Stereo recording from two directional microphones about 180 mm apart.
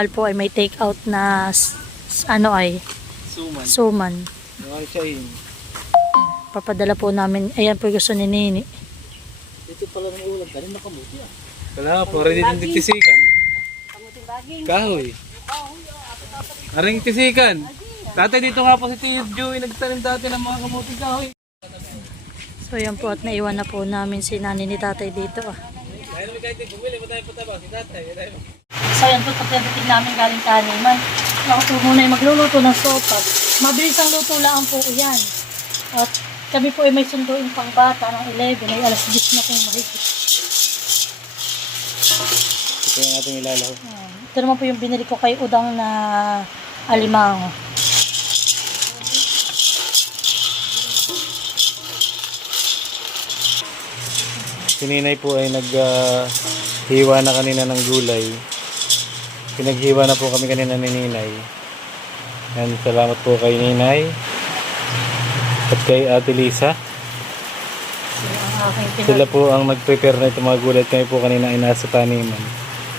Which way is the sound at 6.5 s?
Centre (ahead or behind).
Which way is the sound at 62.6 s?
5° right (ahead or behind).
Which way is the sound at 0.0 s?
5° right (ahead or behind).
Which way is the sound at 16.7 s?
65° right (ahead or behind).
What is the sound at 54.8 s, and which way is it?
Speech, 15° right (ahead or behind).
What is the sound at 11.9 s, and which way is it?
Speech, 70° right (ahead or behind).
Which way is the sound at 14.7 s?
50° right (ahead or behind).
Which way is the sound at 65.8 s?
10° right (ahead or behind).